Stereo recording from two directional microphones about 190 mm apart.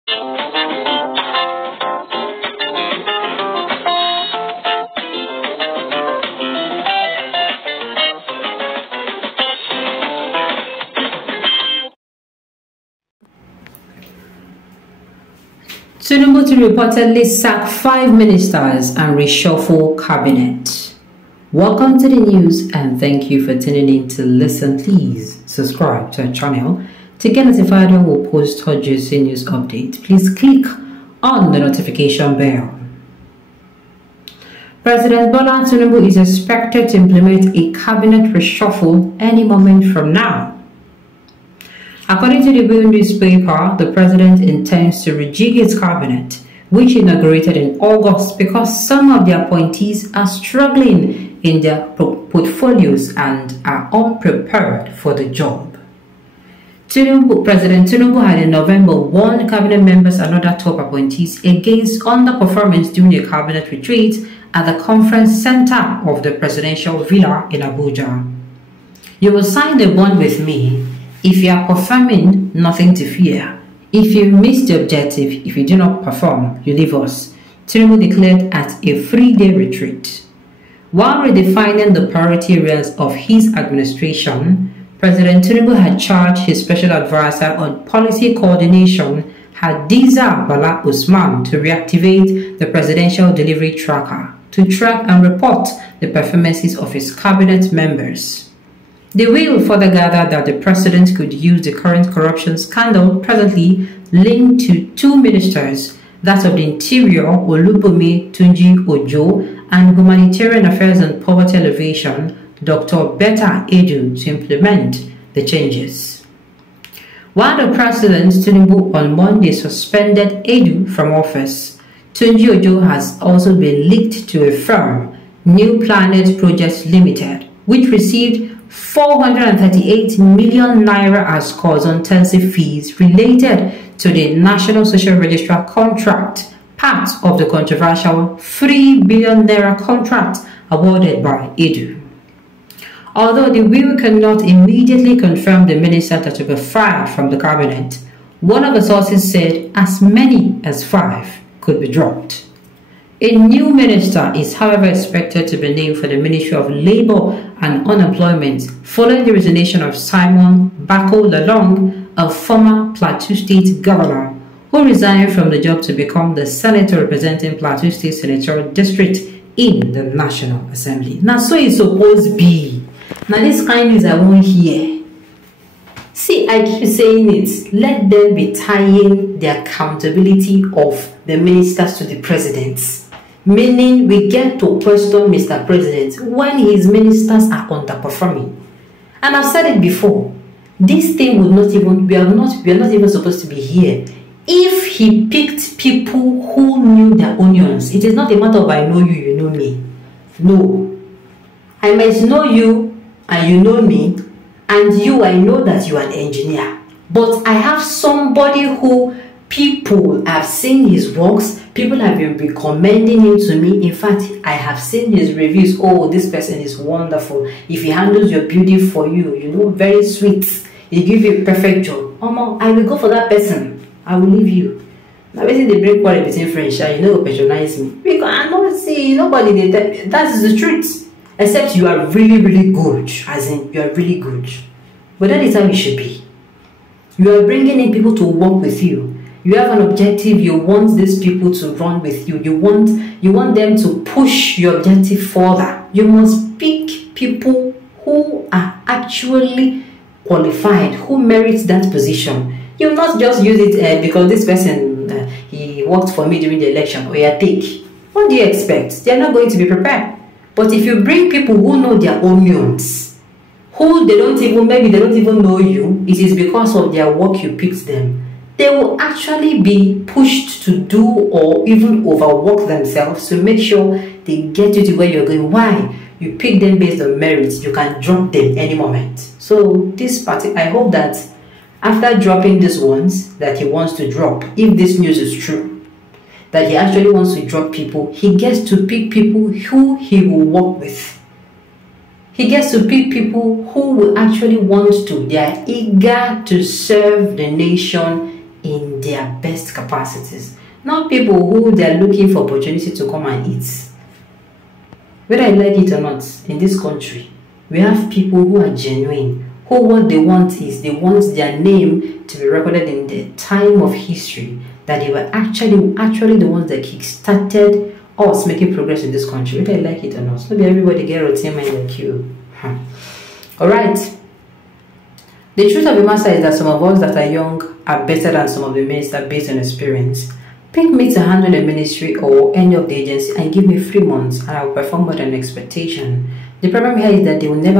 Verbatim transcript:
Tinubu to reportedly sack five ministers and reshuffle cabinet. Welcome to the news and thank you for tuning in to listen. Please subscribe to our channel to get notified when we post our juicy news update. Please click on the notification bell. President Bola Tinubu is expected to implement a cabinet reshuffle any moment from now. According to the Bill newspaper, the president intends to rejig its cabinet, which inaugurated in August, because some of the appointees are struggling in their portfolios and are unprepared for the job. Tinubu, President Tinubu had in November warned cabinet members and other top appointees against underperformance during a cabinet retreat at the conference center of the presidential villa in Abuja. You will sign the bond with me. If you are performing, nothing to fear. If you miss the objective, if you do not perform, you leave us, Tinubu declared at a three-day retreat. While redefining the priority areas of his administration, President Tinubu had charged his special advisor on policy coordination, Hadiza Bala Usman, to reactivate the presidential delivery tracker to track and report the performances of his cabinet members. The will further gathered that the president could use the current corruption scandal presently linked to two ministers, that of the Interior, Olubunmi Tunji Ojo, and Humanitarian Affairs and Poverty Alleviation, Doctor Betta Edu, to implement the changes. While the president, Tinubu, on Monday suspended Edu from office, Tunji Ojo has also been linked to a firm, New Planet Projects Limited, which received four hundred thirty-eight million naira as cause-intensive fees related to the National Social Registrar contract, part of the controversial three billion naira contract awarded by Edu. Although the will cannot immediately confirm the minister that will be fired from the cabinet, one of the sources said as many as five could be dropped. A new minister is, however, expected to be named for the Ministry of Labour and Unemployment following the resignation of Simon Bako Lalong, a former Plateau State governor, who resigned from the job to become the senator representing Plateau State Senatorial District in the National Assembly. Now, so it's supposed to be. Now, this kind of news I won't hear. See, I keep saying it, let them be tying the accountability of the ministers to the president. Meaning we get to question Mister President when his ministers are underperforming. And I've said it before, this thing would not even, we are not, we are not even supposed to be here if he picked people who knew their onions. It is not a matter of I know you, you know me. No. I might know you and you know me, and you, I know that you are an engineer. But I have somebody who people have seen his works, people have been recommending him to me. In fact, I have seen his reviews. Oh, this person is wonderful. If he handles your beauty for you, you know, very sweet. He gives you a perfect job. Oh, I will go for that person. I will leave you. Now, basically, they break quarrel between friends. You know, patronize me. Because I don't see nobody. They tell, that is the truth. Except you are really, really good. As in, you are really good. But that is how it should be. You are bringing in people to work with you. You have an objective. You want these people to run with you. You want, you want them to push your objective further. You must pick people who are actually qualified, who merit that position. You will not just use it uh, because this person, uh, he worked for me during the election. Or yeah, take. What do you expect? They are not going to be prepared. But if you bring people who know their onions, who they don't even, maybe they don't even know you, it is because of their work you picked them, they will actually be pushed to do or even overwork themselves to make sure they get you to where you're going. Why? You pick them based on merit. You can drop them any moment. So this party, I hope that after dropping these ones that he wants to drop, if this news is true, that he actually wants to drop people, he gets to pick people who he will work with. He gets to pick people who will actually want to, they are eager to serve the nation in their best capacities. Not people who they are looking for opportunity to come and eat. Whether I like it or not, in this country, we have people who are genuine, who what they want is, they want their name to be recorded in the time of history, that they were actually actually the ones that kick-started us making progress in this country, whether I like it or not. So maybe everybody get a routine mind like you. Huh. Alright. The truth of the matter is that some of us that are young are better than some of the ministers based on experience. Pick me to handle the ministry or any of the agency and give me three months and I will perform more than expectation. The problem here is that they will never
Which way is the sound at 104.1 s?
5° left (ahead or behind).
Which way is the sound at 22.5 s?
5° left (ahead or behind).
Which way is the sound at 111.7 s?
45° right (ahead or behind).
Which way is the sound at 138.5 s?
5° left (ahead or behind).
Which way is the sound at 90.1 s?
5° left (ahead or behind).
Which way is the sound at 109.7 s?
10° left (ahead or behind).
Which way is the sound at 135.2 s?
5° left (ahead or behind).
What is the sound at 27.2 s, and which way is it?
Speech, 5° left (ahead or behind).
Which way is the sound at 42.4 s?
5° left (ahead or behind).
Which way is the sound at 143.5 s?
5° left (ahead or behind).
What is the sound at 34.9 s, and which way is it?
Speech, 10° left (ahead or behind).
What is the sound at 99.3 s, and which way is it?
Speech, 5° left (ahead or behind).